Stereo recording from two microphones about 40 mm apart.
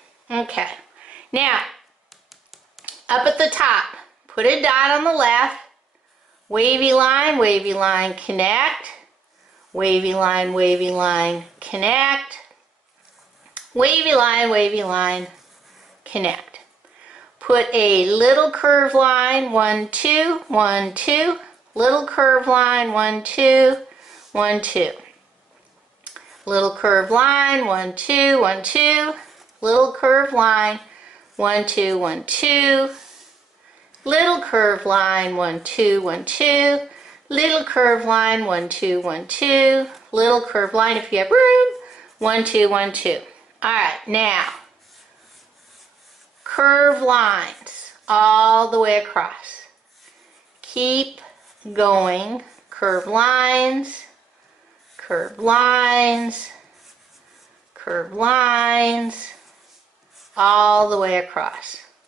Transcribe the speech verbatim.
Okay, now up at the top, put a dot on the left, wavy line, wavy line, connect, wavy line, wavy line, connect, wavy line, wavy line, connect. Put a little curve line, one, two, one, two, little curve line, one, two, one, two. Little curve line, one, two, one, two, little curve line, one, two, one, two, little curve line, one, two, one, two, little curve line, one, two, one, two, little curve line if you have room, one, two, one, two. Alright, now, curve lines all the way across. Keep going, curve lines, curve lines, curve lines, all the way across.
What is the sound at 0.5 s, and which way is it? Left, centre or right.
Speech, right.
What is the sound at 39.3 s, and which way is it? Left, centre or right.
Speech, right.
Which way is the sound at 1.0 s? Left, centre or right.
Right.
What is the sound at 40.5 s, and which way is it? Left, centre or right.
Speech, right.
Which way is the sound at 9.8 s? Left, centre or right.
Right.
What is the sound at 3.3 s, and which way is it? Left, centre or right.
Speech, right.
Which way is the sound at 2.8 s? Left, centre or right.
Right.